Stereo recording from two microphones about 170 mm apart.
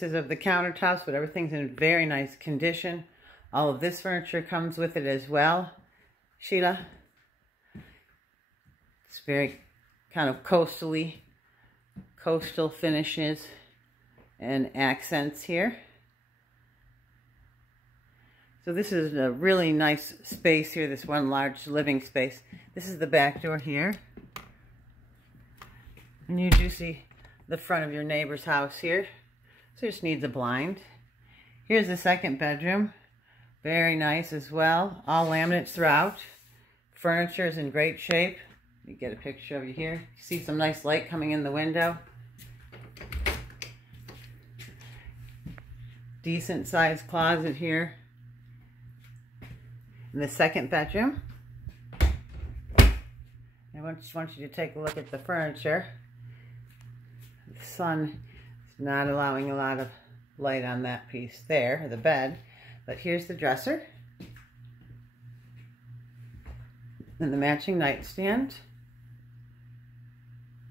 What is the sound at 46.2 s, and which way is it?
Speech, 10° right (ahead or behind).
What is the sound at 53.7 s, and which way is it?
Speech, 10° right (ahead or behind).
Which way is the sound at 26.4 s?
10° right (ahead or behind).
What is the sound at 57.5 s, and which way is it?
Speech, 15° right (ahead or behind).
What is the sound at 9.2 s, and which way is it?
Speech, 10° right (ahead or behind).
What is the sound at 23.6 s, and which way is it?
Speech, 15° right (ahead or behind).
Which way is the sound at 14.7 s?
10° right (ahead or behind).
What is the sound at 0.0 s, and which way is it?
Speech, centre (ahead or behind).